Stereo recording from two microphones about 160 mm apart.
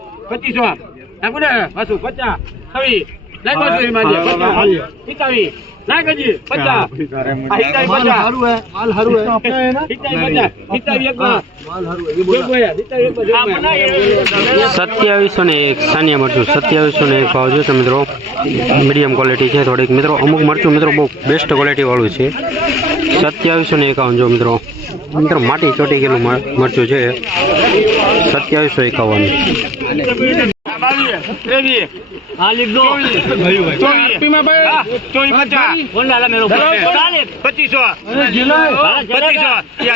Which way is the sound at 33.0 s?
Centre (ahead or behind).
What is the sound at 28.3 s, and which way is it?
Speech, 20° right (ahead or behind).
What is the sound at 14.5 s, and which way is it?
A man's voice, 40° right (ahead or behind).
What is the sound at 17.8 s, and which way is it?
A man's voice, 20° right (ahead or behind).